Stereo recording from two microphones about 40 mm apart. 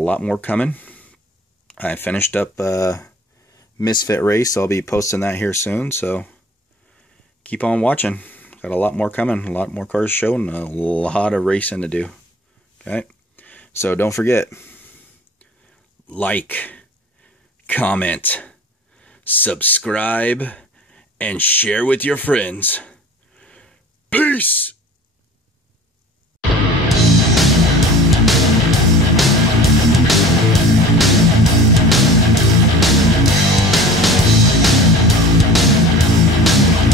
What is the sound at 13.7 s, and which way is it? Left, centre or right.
Speech, left.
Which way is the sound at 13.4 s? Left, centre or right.
Left.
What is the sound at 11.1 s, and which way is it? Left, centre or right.
Speech, left.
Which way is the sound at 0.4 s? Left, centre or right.
Left.